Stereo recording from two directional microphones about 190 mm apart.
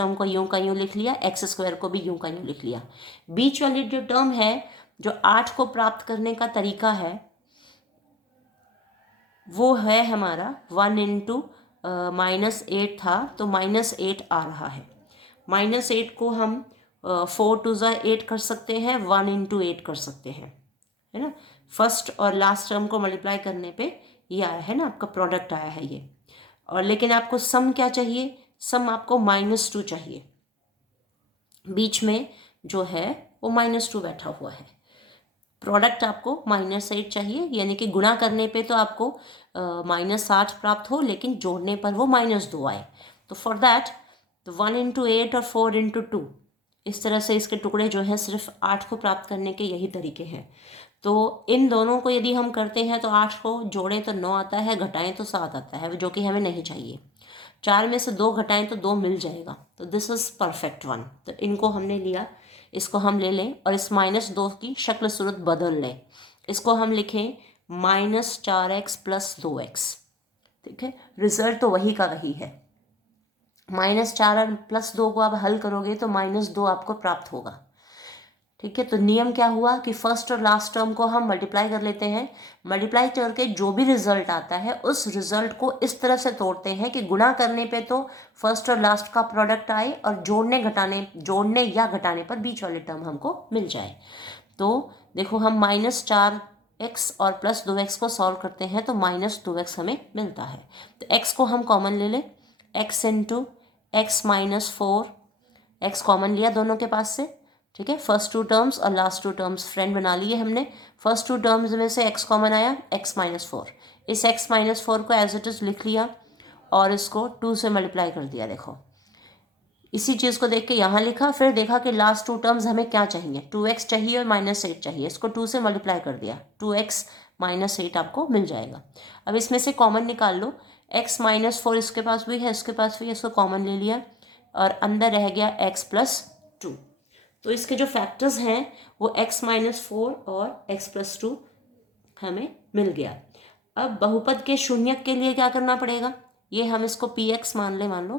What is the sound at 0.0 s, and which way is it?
A woman's voice, 25° left (ahead or behind).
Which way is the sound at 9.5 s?
25° left (ahead or behind).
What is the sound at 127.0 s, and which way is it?
A woman's voice, 20° left (ahead or behind).